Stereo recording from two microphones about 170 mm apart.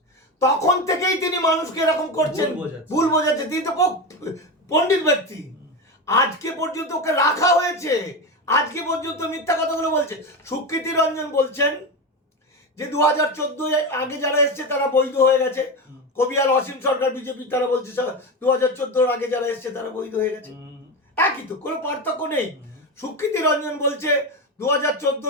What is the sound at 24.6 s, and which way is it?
Speech, 15° left (ahead or behind).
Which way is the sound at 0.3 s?
20° left (ahead or behind).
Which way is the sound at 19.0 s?
15° left (ahead or behind).